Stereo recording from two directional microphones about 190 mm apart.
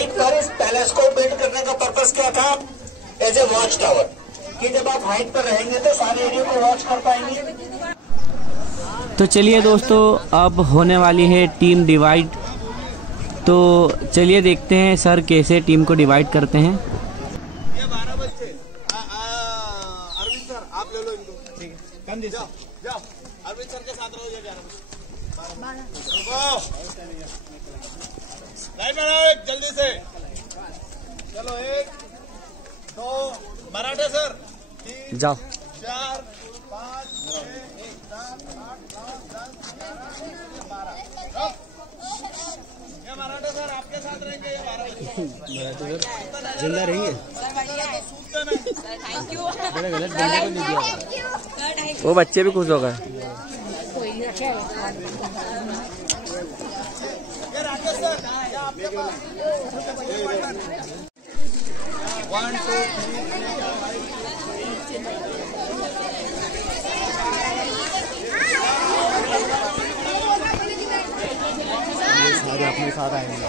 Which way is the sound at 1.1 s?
20° right (ahead or behind).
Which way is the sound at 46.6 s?
40° right (ahead or behind).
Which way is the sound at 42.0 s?
25° left (ahead or behind).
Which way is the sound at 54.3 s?
30° left (ahead or behind).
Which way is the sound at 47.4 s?
45° left (ahead or behind).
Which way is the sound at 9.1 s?
35° right (ahead or behind).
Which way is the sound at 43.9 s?
50° right (ahead or behind).